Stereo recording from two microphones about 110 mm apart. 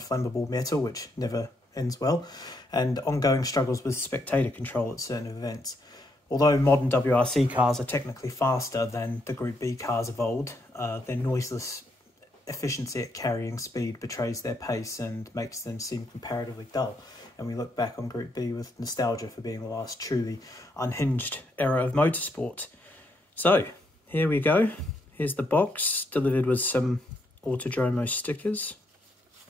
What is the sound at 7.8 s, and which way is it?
Speech, 25° left (ahead or behind).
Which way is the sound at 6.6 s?
20° left (ahead or behind).